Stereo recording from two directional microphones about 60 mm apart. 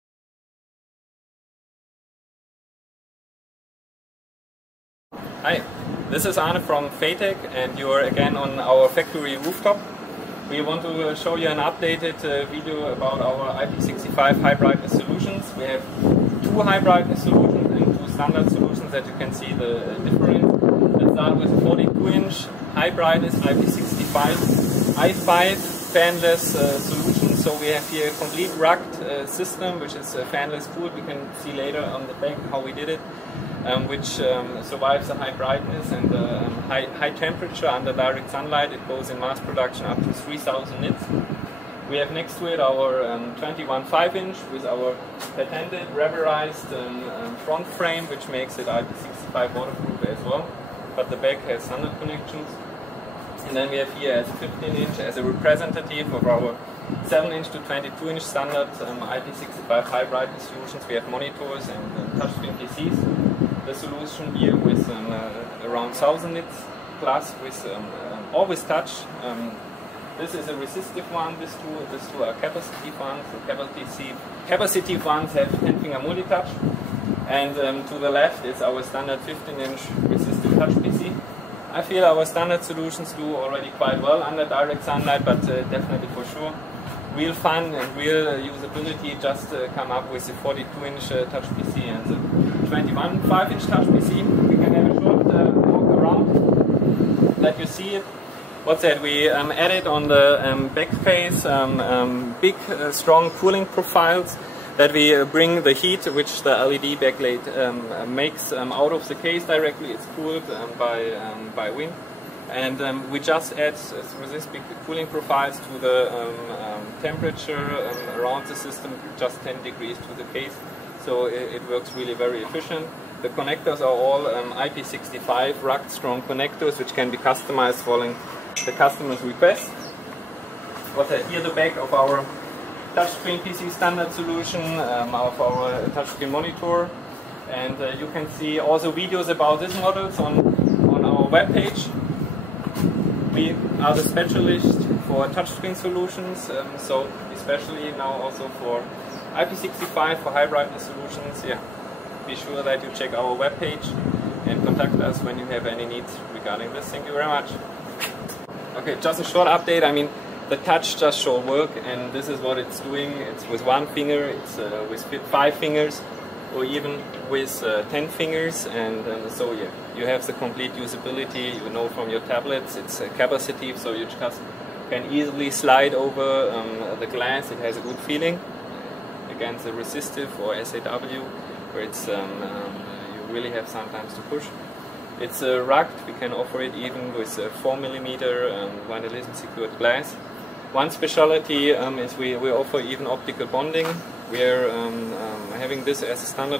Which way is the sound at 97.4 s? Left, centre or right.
Centre.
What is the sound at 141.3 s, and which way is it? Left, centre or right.
Speech, centre.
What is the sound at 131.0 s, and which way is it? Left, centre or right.
Speech, left.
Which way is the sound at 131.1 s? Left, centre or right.
Left.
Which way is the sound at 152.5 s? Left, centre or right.
Centre.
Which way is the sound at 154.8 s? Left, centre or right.
Centre.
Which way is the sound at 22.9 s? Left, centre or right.
Centre.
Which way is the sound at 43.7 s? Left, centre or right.
Centre.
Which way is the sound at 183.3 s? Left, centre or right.
Centre.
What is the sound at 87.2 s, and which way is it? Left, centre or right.
Speech, centre.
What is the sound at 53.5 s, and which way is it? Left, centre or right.
Speech, centre.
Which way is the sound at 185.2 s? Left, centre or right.
Centre.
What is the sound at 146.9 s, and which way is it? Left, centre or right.
Speech, centre.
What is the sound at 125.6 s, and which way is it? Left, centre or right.
Speech, centre.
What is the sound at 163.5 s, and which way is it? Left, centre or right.
Speech, centre.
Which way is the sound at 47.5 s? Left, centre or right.
Centre.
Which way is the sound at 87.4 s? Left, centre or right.
Left.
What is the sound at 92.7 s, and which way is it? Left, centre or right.
Speech, centre.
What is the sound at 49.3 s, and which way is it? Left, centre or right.
Speech, centre.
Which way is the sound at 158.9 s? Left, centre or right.
Centre.